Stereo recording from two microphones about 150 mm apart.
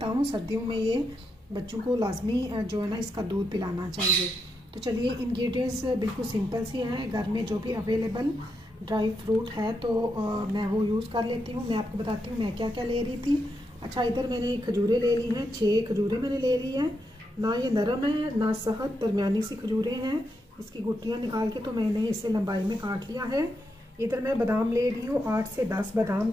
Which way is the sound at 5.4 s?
30° right (ahead or behind).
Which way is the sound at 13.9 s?
25° right (ahead or behind).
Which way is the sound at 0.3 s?
30° right (ahead or behind).